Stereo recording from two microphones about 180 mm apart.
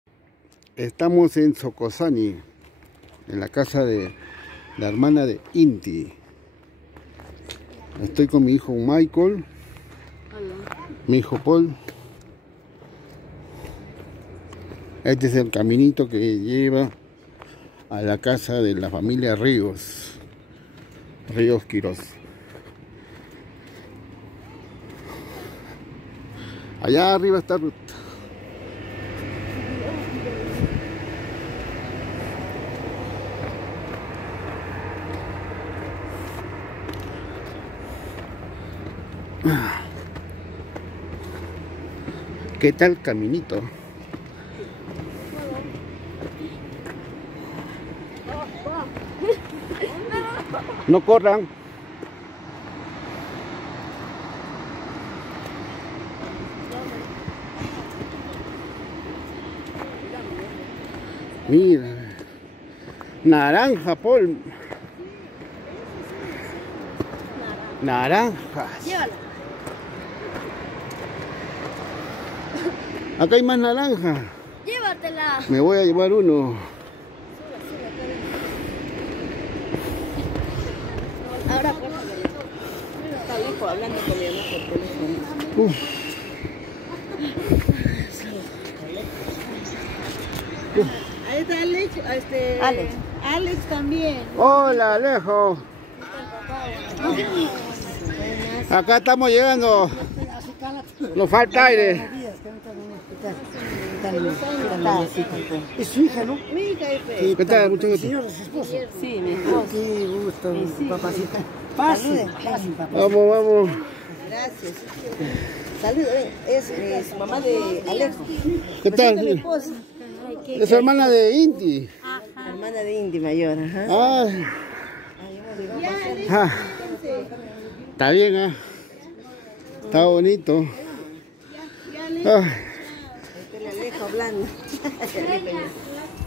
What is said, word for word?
Estamos en Socosani, en la casa de la hermana de Inti. Estoy con mi hijo Michael. Hola. Mi hijo Paul. Este es el caminito que lleva a la casa de la familia Ríos. Ríos Quiroz. Allá arriba está Ruth. ¿Qué tal caminito? No corran. Mira, naranja, Paul. Naranjas. Acá hay más naranja. Llévatela. Me voy a llevar uno. Ahora está lejos hablando con mi mamá por teléfono. Uf. Uf. Ahí está Alex, este, Alex. Alex también. Hola, Alejo. Acá estamos llegando. Nos falta aire. Es su hija, ¿no? Mi hija. ¿Qué tal? Mucho gusto. Señor, su esposo. Sí, mi esposo. Qué gusto, sí, papacita. Pase. Vamos, vamos. Gracias. Saludos. Es, es mamá de Alejo. ¿Qué tal? Es hermana de Inti. Ajá. Hermana de Inti mayor, ajá. Ah. Ah. Está bien, ¿eh? Está bonito. Ah. Alejo hablando.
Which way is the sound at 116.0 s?
65° left (ahead or behind).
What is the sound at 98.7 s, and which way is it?
Speech, 40° left (ahead or behind).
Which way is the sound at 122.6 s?
45° left (ahead or behind).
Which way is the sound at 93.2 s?
35° right (ahead or behind).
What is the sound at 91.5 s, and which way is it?
Speech, 65° right (ahead or behind).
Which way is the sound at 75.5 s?
20° left (ahead or behind).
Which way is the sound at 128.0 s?
35° left (ahead or behind).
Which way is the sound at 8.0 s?
50° left (ahead or behind).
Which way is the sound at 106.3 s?
45° right (ahead or behind).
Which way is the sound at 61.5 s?
25° left (ahead or behind).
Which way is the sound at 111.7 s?
10° right (ahead or behind).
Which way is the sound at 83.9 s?
40° left (ahead or behind).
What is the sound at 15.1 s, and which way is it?
Speech, 25° left (ahead or behind).